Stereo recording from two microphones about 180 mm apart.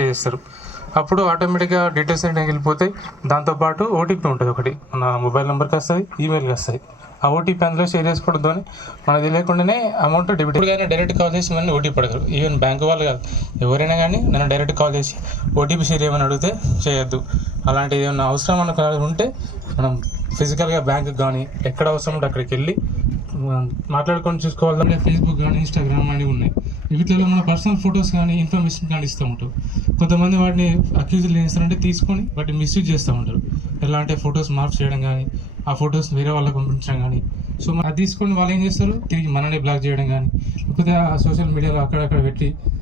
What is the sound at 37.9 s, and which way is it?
Speech, 90° right.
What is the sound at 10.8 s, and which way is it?
A man's voice, 65° right (ahead or behind).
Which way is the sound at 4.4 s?
5° left (ahead or behind).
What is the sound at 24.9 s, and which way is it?
A man's voice, 75° right (ahead or behind).